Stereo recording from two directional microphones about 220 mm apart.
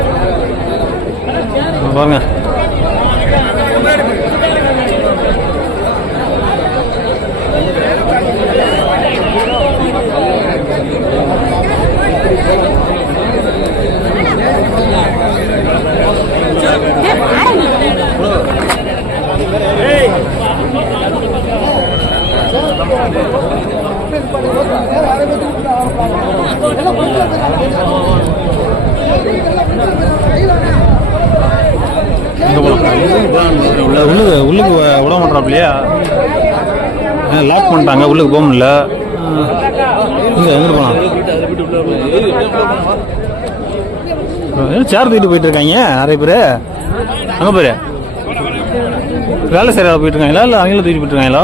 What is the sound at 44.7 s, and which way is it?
Speech, 5° left (ahead or behind).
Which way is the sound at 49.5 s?
5° right (ahead or behind).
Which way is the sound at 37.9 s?
Centre (ahead or behind).